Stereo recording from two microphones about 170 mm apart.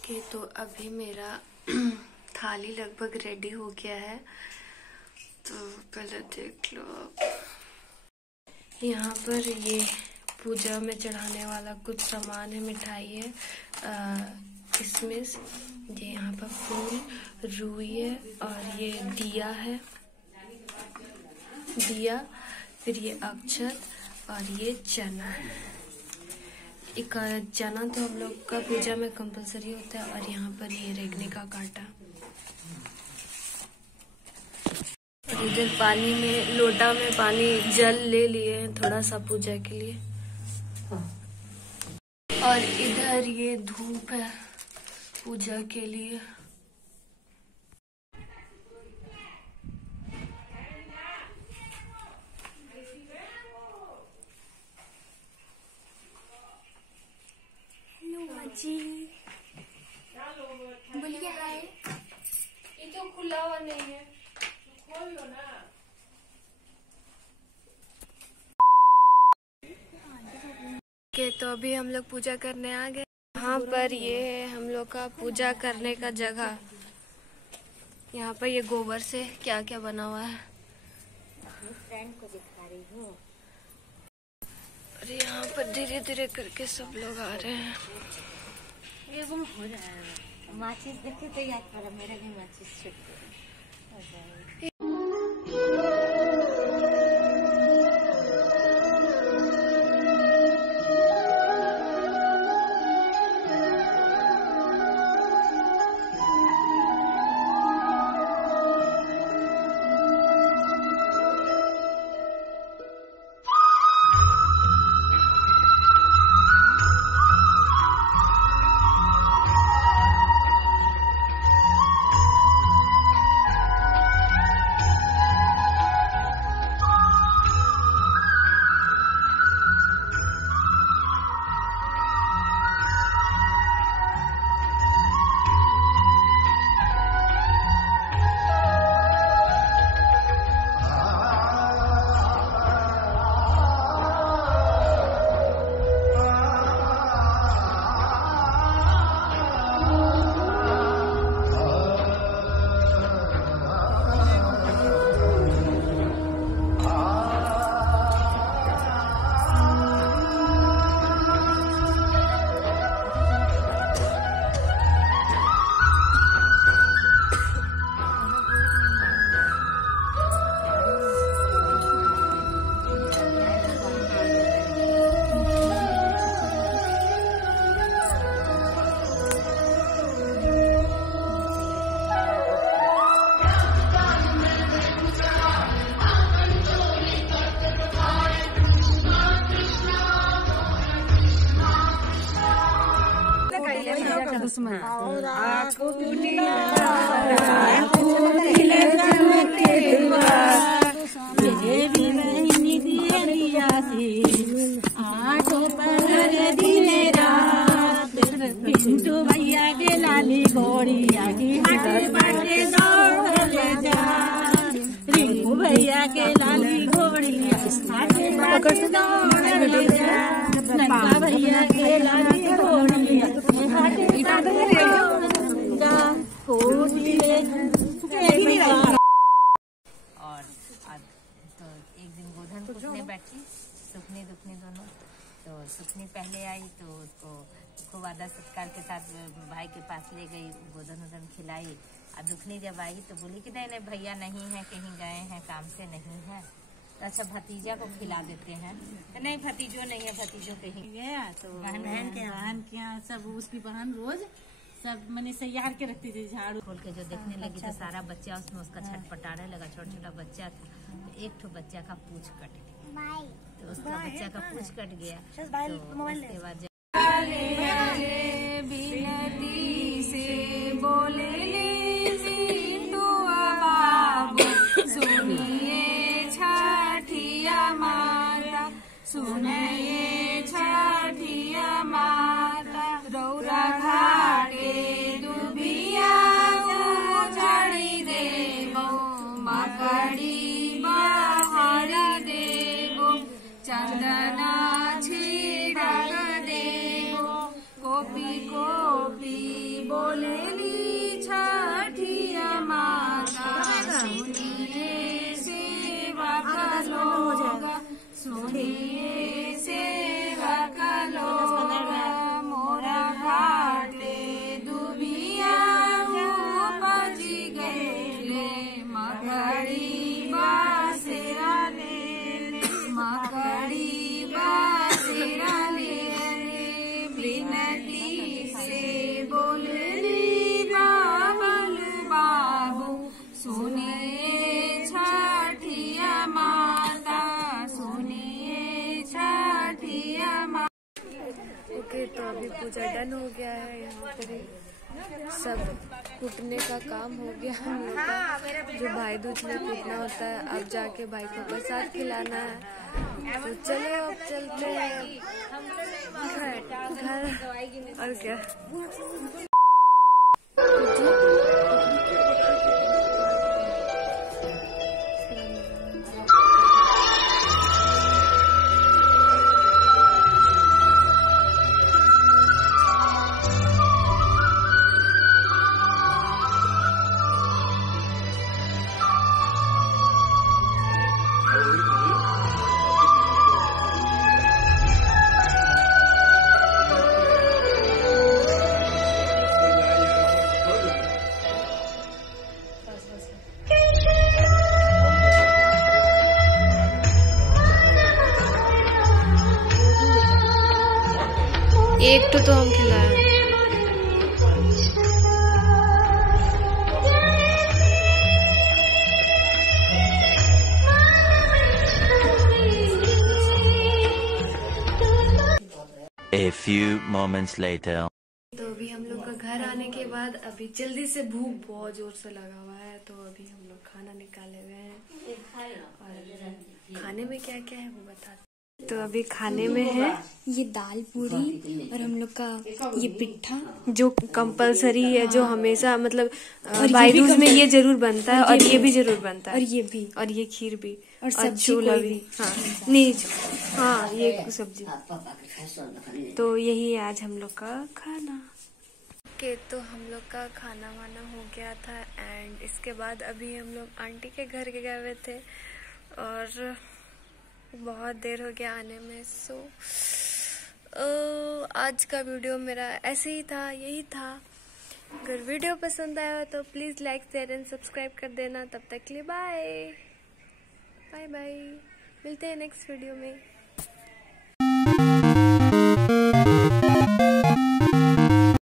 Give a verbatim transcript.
Okay, तो अभी मेरा थाली लगभग रेडी हो गया है, तो पहले देख लो आप। यहाँ पर ये पूजा में चढ़ाने वाला कुछ सामान है, मिठाई है, किशमिश, ये यहाँ पर फूल, रुई है और ये दिया है, दिया, फिर ये अक्षत और ये चना है। एक चना तो हम लोग का पूजा में कंपलसरी होता है, और यहाँ पर ये रेगने का कांटा, और इधर पानी में, लोटा में पानी जल ले लिए हैं थोड़ा सा पूजा के लिए, और इधर ये धूप है पूजा के लिए। जी बोलिए हाय। ये तो खुला हुआ नहीं है, तो खोल लो ना। के तो अभी हम लोग पूजा करने आ गए। यहाँ पर ये है हम लोग का पूजा करने का जगह। यहाँ पर ये गोबर से क्या क्या बना हुआ है, फ्रेंड को दिखा रही हूँ। और यहाँ पर धीरे धीरे करके सब लोग आ रहे हैं। ये गुम हो रहा है, माचिस देखते तो याद करा, मेरा भी माचिस छूट गया। भैया के लाली घोड़ी आगे रिंकू भैया के लाली घोड़ी नंगा भैया के लाली घोड़ी और तो एक दिन गोधन सूखने बैठी, सूखने दुखने दोनों। तो सूखने पहले आई तो उसको खूब आदर सत्कार के साथ भाई के पास ले गई, गोधन उधन खिलाई। और दुखनी जब आई तो बोली कि नहीं नहीं भैया नहीं है, कहीं गए हैं, काम से नहीं है, तो अच्छा भतीजा को खिला देते हैं। तो नहीं भतीजो नहीं है, भतीजो कहीं गया। तो बहन के बहन के यहाँ सब उसकी बहन रोज सब मैंने तैयार के रखती थी झाड़ू खोल के जो देखने लगी तो सारा बच्चा उसमें उसका छटपटाने लगा। छोटा छोटा बच्चा था तो एक ठो बच्चा का पूछ कट गया, तो उसका बच्चा का पूछ कट गया। तो उसके बाद बिनती से बोले सुनिए छठिया माता, सुनिए छठिया माता, रौरा घाटे दुबिया उजाड़ी देवो, मकड़ी बहारी देवो, चंदना छिड़क देवो, कोपी कोपी बोलेली छठिया माता, सुनिए सेवा का लोग, सुनिए सेवा का लोग, मोरा घाटे दुबिया उपजी गए, मकड़ी बासेरा ले, मकड़ी बासेरा ले, बिनती से बोले बाबलू बाबू, सुनिए छठिया माता, सुनिए छठिया माता। ओके, तो अभी पूजा डन हो गया है। यहाँ पर सब कूटने का काम हो गया हम लोग का, जो भाई दूज में कूटना होता है। अब जाके भाई को प्रसाद खिलाना है। तो चलो अब चलते हैं घर। और क्या एक तो तो हम खिलाए। A few moments later. तो अभी हम लोग का घर आने के बाद अभी जल्दी से भूख बहुत जोर से लगा हुआ है, तो अभी हम लोग खाना निकाले हुए हैं। और खाने में क्या क्या है वो बता। तो अभी खाने में है ये दाल पूरी और हम लोग का ये पिट्ठा जो कंपलसरी है, जो हमेशा मतलब भाई दूज में ये जरूर बनता है, और ये भी जरूर बनता है, और ये भी, और ये खीर भी, और छोला भी। हाँ नहीं, हाँ ये सब्जी। तो यही है आज हम लोग का खाना। ओके, तो हम लोग का खाना वाना हो गया था, एंड इसके बाद अभी हम लोग आंटी के घर गए हुए थे, और बहुत देर हो गया आने में। सो आज का वीडियो मेरा ऐसे ही था, यही था। अगर वीडियो पसंद आया तो please like share and subscribe कर देना। तब तक के लिए बाय बाय बाय, मिलते हैं नेक्स्ट वीडियो में।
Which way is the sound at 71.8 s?
5° right (ahead or behind).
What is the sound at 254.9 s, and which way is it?
A woman's voice, 30° right (ahead or behind).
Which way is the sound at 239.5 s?
Centre (ahead or behind).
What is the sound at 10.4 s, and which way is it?
Speech, 5° right (ahead or behind).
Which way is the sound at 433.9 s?
Centre (ahead or behind).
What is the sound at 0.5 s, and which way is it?
Speech, 10° right (ahead or behind).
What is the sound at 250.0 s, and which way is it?
Speech, 60° left (ahead or behind).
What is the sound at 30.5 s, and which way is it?
Speech, centre (ahead or behind).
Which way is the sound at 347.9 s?
Centre (ahead or behind).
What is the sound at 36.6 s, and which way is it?
Speech, 10° right (ahead or behind).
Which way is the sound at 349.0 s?
15° right (ahead or behind).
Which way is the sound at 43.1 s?
10° right (ahead or behind).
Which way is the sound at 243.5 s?
5° right (ahead or behind).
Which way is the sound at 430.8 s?
25° left (ahead or behind).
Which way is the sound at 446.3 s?
5° right (ahead or behind).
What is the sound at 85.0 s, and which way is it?
A woman's voice, 5° right (ahead or behind).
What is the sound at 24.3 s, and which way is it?
Speech, 20° right (ahead or behind).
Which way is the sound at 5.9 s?
15° right (ahead or behind).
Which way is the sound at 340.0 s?
10° right (ahead or behind).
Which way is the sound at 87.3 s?
5° right (ahead or behind).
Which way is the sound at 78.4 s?
10° right (ahead or behind).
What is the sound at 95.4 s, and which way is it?
Music, centre (ahead or behind).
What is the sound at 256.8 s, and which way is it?
Speech, centre (ahead or behind).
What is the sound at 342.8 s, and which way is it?
A woman's voice, 15° right (ahead or behind).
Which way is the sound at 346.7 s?
20° right (ahead or behind).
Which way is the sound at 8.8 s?
5° right (ahead or behind).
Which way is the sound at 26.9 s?
10° right (ahead or behind).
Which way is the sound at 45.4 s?
5° right (ahead or behind).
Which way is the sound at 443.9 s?
5° right (ahead or behind).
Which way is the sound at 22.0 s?
10° right (ahead or behind).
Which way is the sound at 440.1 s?
Centre (ahead or behind).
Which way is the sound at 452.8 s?
10° right (ahead or behind).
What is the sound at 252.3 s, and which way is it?
A woman's voice, 15° right (ahead or behind).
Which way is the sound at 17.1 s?
10° right (ahead or behind).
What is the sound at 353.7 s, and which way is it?
A woman's voice, 15° right (ahead or behind).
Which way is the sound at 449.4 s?
5° right (ahead or behind).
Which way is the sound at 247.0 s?
25° left (ahead or behind).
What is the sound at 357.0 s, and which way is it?
A woman's voice, 15° right (ahead or behind).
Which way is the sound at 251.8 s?
70° left (ahead or behind).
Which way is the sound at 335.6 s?
10° right (ahead or behind).